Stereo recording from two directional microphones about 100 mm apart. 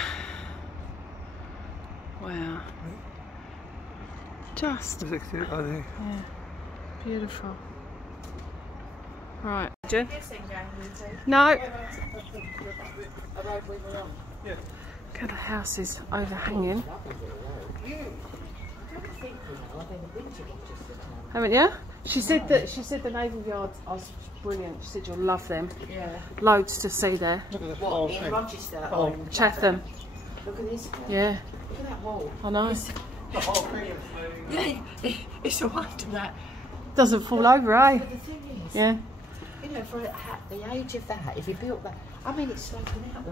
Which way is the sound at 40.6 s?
20° left (ahead or behind).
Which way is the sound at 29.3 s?
35° right (ahead or behind).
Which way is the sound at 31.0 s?
35° right (ahead or behind).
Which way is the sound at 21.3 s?
30° right (ahead or behind).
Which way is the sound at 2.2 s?
10° left (ahead or behind).